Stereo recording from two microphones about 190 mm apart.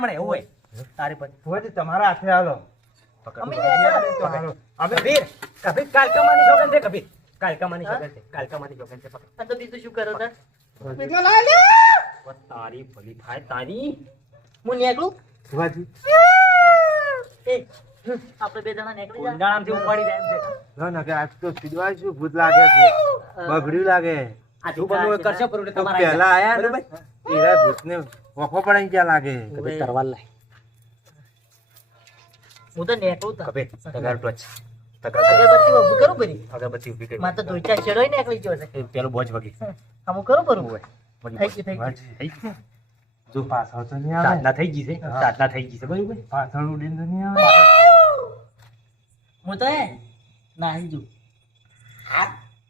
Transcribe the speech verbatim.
મને એવું હોય તારે પછી તમારા હાથે હાલો કબીર કબીર કાલ કમાની સોગન છે કબીર કાલ કમાની સોગન છે કાલ કમાની સોગન છે આ તો બીજું શું કરો તા બીજો ના લે તારી ભલી થાય તારી હું નીકળું વાજી એ આપણે બે જણા નીકળી જા ગામથી ઉપાડી જાય એમ છે ના ના કે આજ તો સીધવાય શું ભૂત લાગે છે બગડ્યું લાગે આ જો બનો કરશે પર તમારા પહેલા આયા ને ભાઈ એરા ભૂતને ઓખો પડાઈ ગયા લાગે કબીર તરવાર લાય હું તો નીકળું તા કબીર તગાર ટચ તગાર અગરબત્તી ઉભી કરું પરી અગરબત્તી ઉભી કરી માં તો દોઈચા ચડોય ને એકલી જો છે પેલો બોજ વગી હમું કરું પરું હોય થઈ ગઈ થઈ ગઈ જો પાછળ તો નહીં આવે સાધના થઈ ગઈ છે સાધના થઈ ગઈ છે બરાબર પાછળ ઉડીને તો નહીં આવે હું તો હે નાહી જો આ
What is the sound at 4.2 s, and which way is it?
A man's voice, centre (ahead or behind).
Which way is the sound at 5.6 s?
10° left (ahead or behind).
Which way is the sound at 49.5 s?
15° right (ahead or behind).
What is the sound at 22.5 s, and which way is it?
Speech, 30° left (ahead or behind).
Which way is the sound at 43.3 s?
5° left (ahead or behind).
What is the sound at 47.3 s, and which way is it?
Cat, 30° left (ahead or behind).